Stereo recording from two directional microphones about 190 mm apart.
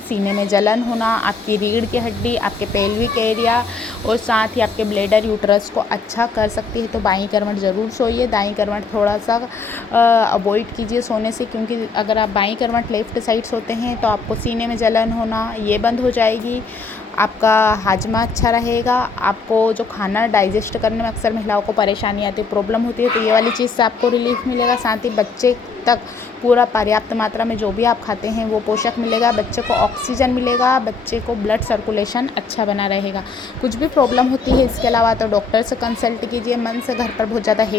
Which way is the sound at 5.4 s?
20° left (ahead or behind).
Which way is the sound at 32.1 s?
30° left (ahead or behind).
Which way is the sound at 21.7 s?
25° left (ahead or behind).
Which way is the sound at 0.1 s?
15° left (ahead or behind).